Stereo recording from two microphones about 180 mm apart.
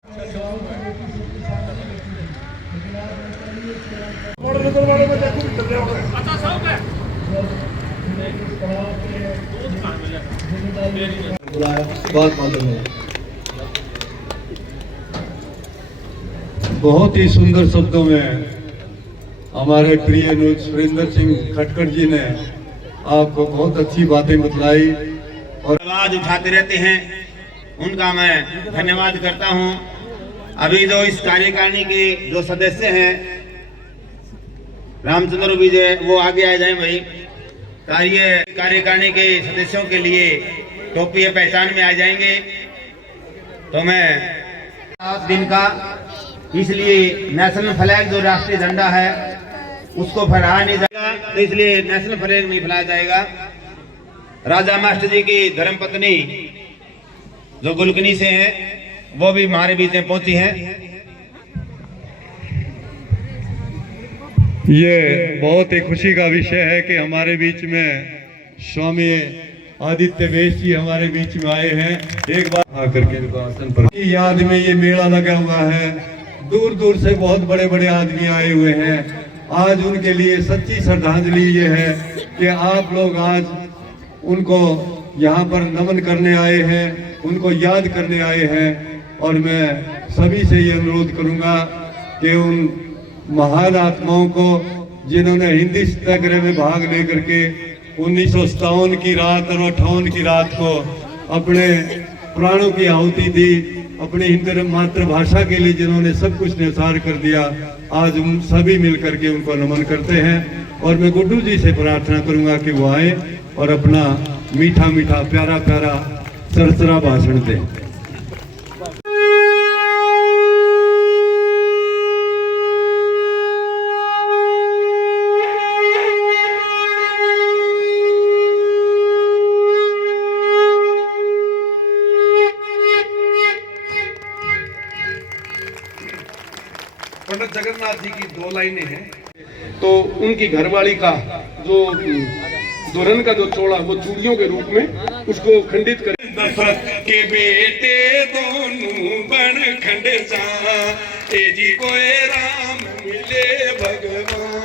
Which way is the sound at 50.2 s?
15° right (ahead or behind).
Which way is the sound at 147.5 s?
55° right (ahead or behind).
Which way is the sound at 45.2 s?
15° right (ahead or behind).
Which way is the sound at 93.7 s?
30° right (ahead or behind).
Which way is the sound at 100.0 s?
45° right (ahead or behind).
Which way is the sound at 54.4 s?
30° right (ahead or behind).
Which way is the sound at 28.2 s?
5° left (ahead or behind).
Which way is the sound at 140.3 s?
25° right (ahead or behind).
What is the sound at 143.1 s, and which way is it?
A man's voice, 25° right (ahead or behind).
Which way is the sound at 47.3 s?
10° right (ahead or behind).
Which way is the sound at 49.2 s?
15° left (ahead or behind).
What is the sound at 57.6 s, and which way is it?
A man's voice, 40° right (ahead or behind).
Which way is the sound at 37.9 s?
90° right.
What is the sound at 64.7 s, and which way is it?
A man's voice, 50° right (ahead or behind).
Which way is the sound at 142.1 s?
50° right (ahead or behind).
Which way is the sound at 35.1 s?
20° right (ahead or behind).